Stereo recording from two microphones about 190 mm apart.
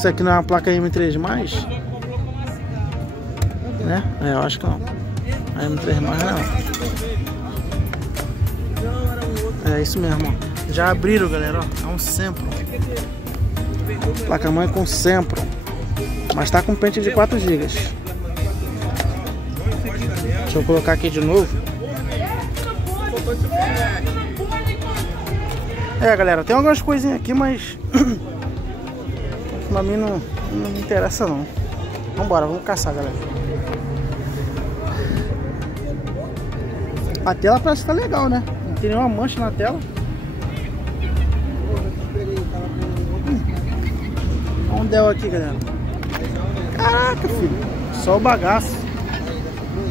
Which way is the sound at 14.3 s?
15° left (ahead or behind).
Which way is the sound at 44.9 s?
20° left (ahead or behind).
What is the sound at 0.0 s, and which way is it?
Speech, 20° left (ahead or behind).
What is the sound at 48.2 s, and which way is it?
Speech, 5° left (ahead or behind).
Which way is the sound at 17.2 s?
20° left (ahead or behind).